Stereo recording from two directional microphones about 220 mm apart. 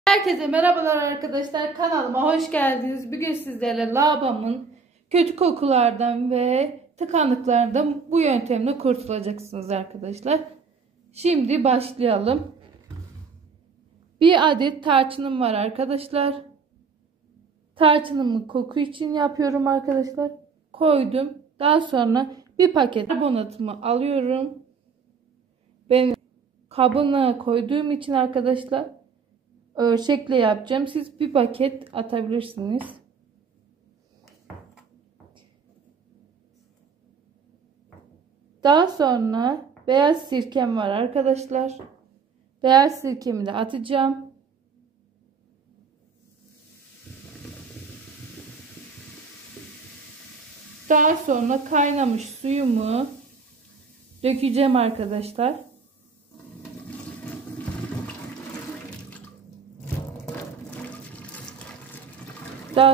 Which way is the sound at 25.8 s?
25° right (ahead or behind).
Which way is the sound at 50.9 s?
35° right (ahead or behind).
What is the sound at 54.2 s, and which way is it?
A woman's voice, 25° right (ahead or behind).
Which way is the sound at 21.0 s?
25° right (ahead or behind).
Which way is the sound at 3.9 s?
20° right (ahead or behind).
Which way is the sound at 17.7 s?
25° right (ahead or behind).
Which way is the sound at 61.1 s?
5° left (ahead or behind).